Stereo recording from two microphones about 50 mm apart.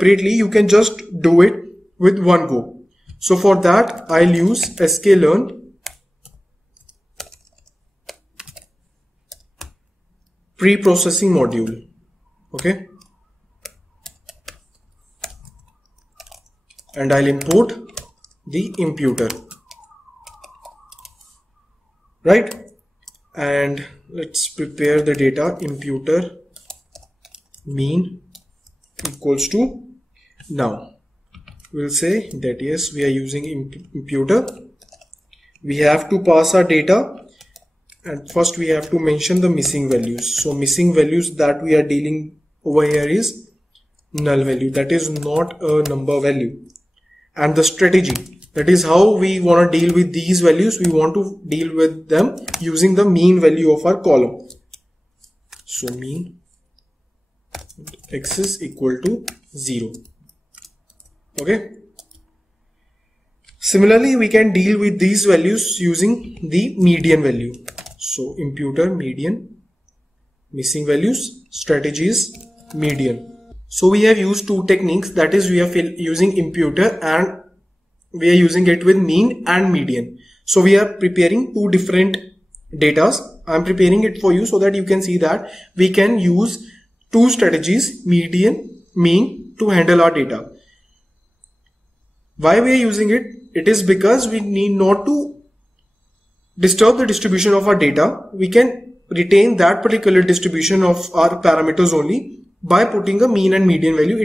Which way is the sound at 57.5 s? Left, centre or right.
Centre.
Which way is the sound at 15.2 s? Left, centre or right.
Centre.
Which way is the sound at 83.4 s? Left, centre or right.
Centre.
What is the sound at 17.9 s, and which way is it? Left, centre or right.
Typing, centre.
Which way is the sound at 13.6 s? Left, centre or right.
Centre.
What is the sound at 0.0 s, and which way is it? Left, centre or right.
Speech, centre.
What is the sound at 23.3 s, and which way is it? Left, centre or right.
Speech, centre.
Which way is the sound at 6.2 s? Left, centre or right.
Right.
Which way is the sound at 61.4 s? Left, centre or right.
Centre.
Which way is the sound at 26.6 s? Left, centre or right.
Centre.